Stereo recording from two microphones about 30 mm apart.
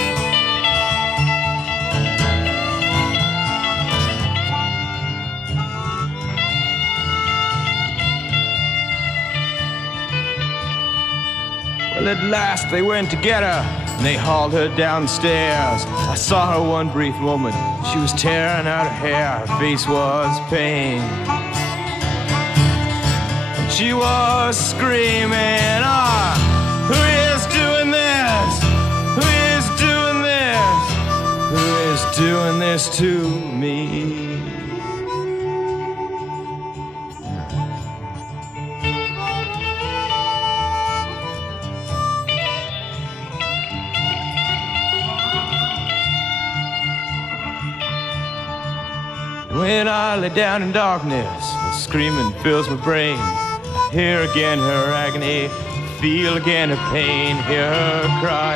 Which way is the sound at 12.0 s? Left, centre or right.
Left.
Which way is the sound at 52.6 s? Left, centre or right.
Left.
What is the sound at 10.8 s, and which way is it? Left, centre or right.
Music, left.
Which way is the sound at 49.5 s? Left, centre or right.
Left.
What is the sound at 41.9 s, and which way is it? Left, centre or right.
Harmonica, centre.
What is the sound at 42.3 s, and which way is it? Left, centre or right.
Music, left.